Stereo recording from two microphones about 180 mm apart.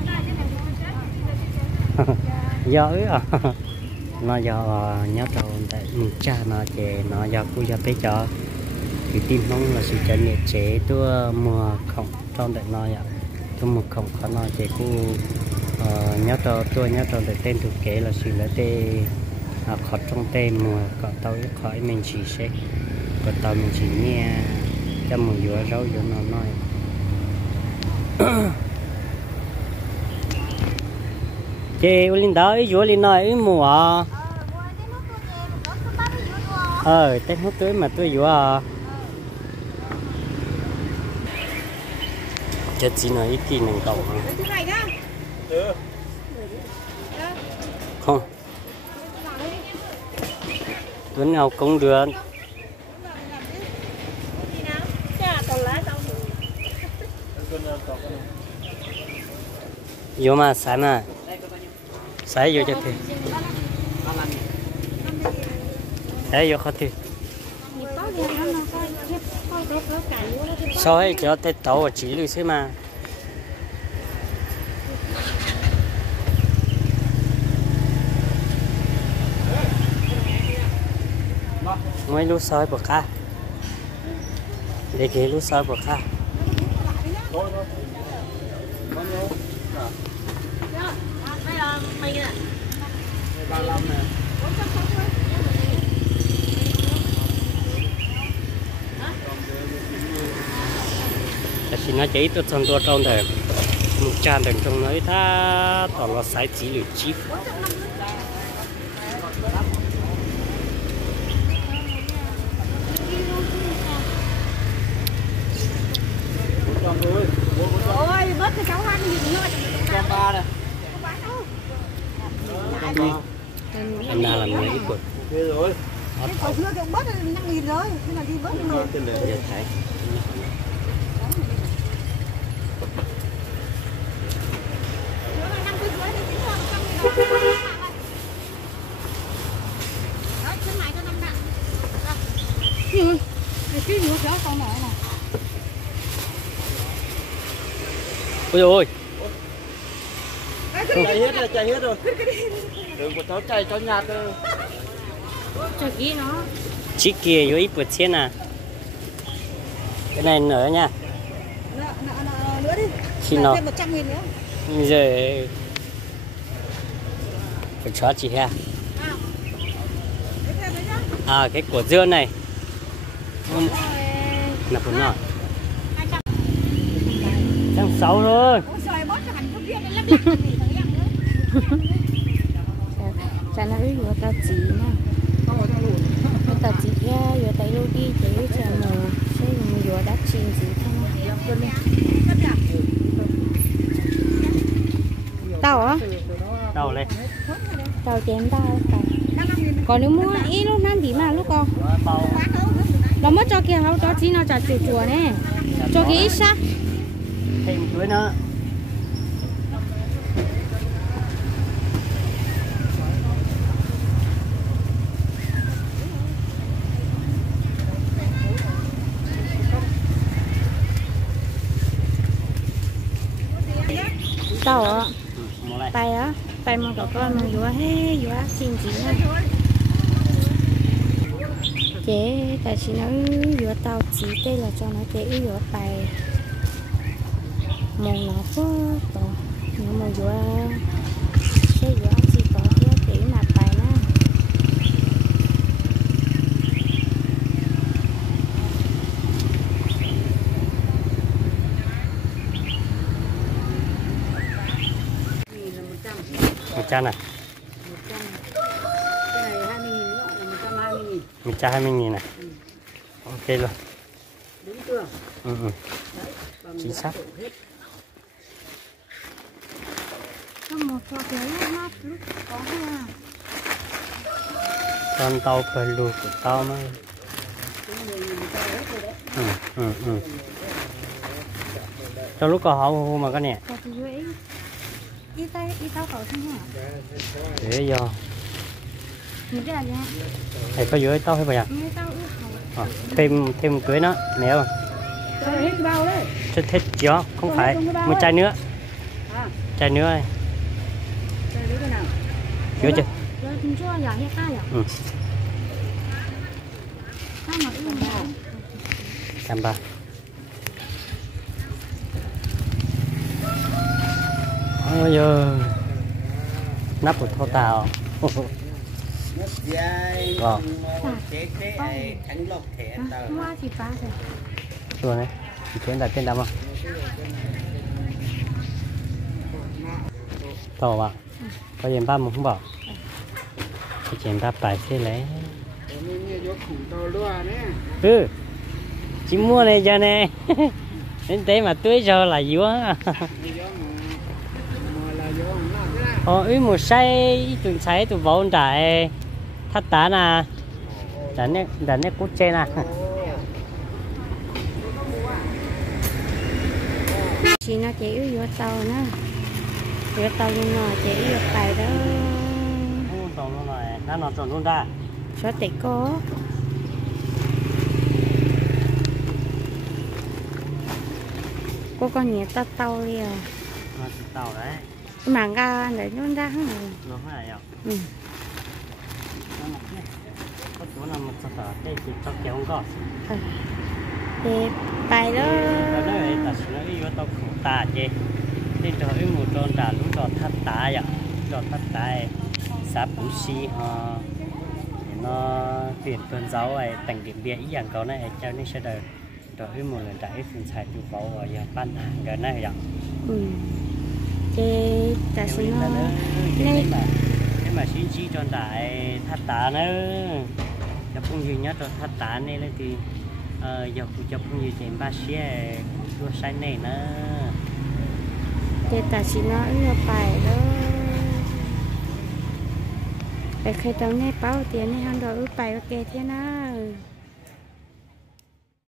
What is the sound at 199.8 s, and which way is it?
Speech, 40° right (ahead or behind).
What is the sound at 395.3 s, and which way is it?
Speech, 10° right (ahead or behind).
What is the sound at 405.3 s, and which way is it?
Speech, 10° right (ahead or behind).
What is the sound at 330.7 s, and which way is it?
Speech, 20° right (ahead or behind).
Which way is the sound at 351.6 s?
15° left (ahead or behind).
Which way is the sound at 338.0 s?
15° right (ahead or behind).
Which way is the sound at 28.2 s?
15° right (ahead or behind).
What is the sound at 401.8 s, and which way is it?
Speech, centre (ahead or behind).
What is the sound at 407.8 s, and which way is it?
Speech, 5° right (ahead or behind).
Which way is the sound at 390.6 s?
5° right (ahead or behind).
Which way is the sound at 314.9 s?
10° right (ahead or behind).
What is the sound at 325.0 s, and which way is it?
Speech, 20° left (ahead or behind).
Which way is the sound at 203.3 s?
45° right (ahead or behind).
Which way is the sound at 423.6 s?
15° right (ahead or behind).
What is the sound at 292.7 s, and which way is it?
Speech, 5° left (ahead or behind).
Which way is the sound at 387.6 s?
5° right (ahead or behind).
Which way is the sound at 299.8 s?
10° left (ahead or behind).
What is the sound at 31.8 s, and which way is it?
Speech, 10° right (ahead or behind).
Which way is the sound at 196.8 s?
5° left (ahead or behind).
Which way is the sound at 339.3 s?
15° right (ahead or behind).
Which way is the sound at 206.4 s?
40° right (ahead or behind).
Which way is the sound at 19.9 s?
10° right (ahead or behind).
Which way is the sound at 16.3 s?
15° right (ahead or behind).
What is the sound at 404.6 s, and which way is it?
Speech, 10° right (ahead or behind).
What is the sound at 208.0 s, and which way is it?
Speech, 10° right (ahead or behind).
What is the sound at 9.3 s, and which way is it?
Speech, 15° right (ahead or behind).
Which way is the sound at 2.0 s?
10° right (ahead or behind).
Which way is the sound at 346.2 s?
10° right (ahead or behind).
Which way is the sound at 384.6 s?
15° right (ahead or behind).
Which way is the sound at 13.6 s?
10° right (ahead or behind).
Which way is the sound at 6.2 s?
20° right (ahead or behind).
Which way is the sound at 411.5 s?
10° right (ahead or behind).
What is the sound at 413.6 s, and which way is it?
Speech, 5° right (ahead or behind).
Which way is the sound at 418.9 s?
10° right (ahead or behind).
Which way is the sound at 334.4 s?
Centre (ahead or behind).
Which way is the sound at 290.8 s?
10° left (ahead or behind).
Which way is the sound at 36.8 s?
20° right (ahead or behind).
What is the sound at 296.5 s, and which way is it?
Speech, centre (ahead or behind).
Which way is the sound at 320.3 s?
10° right (ahead or behind).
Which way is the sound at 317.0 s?
15° right (ahead or behind).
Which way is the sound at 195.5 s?
20° right (ahead or behind).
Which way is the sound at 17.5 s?
5° right (ahead or behind).